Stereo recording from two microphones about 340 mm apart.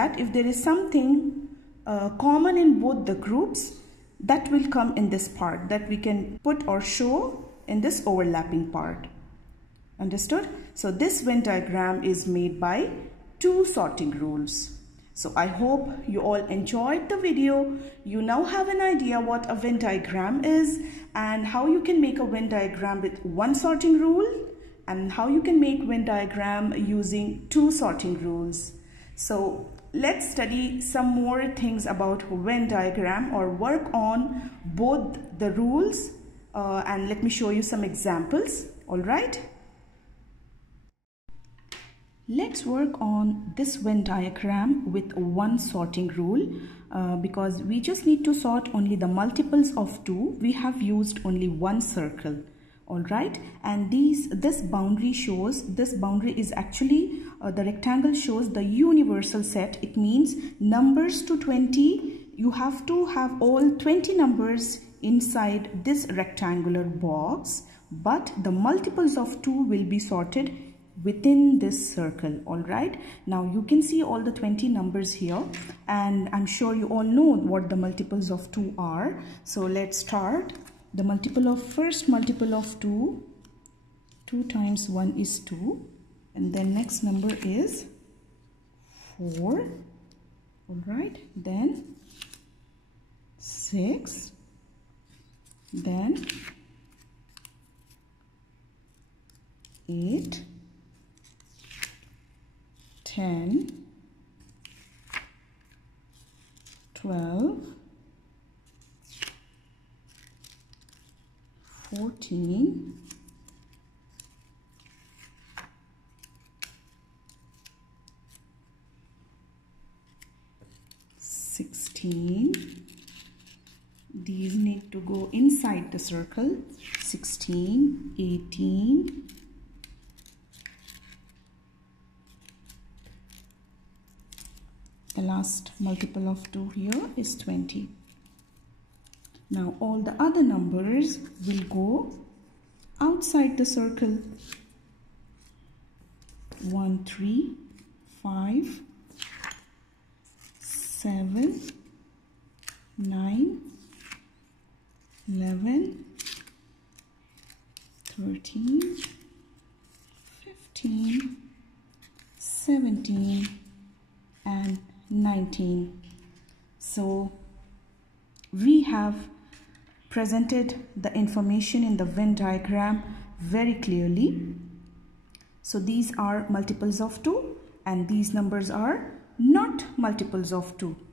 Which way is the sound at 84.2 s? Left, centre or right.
Centre.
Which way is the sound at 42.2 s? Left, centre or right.
Centre.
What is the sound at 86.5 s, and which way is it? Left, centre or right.
A woman's voice, left.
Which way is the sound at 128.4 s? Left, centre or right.
Centre.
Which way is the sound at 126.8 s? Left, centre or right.
Centre.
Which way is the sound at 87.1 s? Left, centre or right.
Centre.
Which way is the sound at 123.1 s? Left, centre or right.
Centre.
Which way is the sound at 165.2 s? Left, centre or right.
Centre.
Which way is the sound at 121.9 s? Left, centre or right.
Centre.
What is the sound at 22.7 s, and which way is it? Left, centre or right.
A woman's voice, centre.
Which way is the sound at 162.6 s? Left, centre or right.
Centre.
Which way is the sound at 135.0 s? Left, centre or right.
Centre.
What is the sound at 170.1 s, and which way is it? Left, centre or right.
A woman's voice, centre.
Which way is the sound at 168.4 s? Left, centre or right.
Centre.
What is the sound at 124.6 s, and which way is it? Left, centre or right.
A woman's voice, left.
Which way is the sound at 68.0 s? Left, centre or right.
Centre.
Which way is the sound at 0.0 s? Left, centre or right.
Centre.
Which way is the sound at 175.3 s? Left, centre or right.
Centre.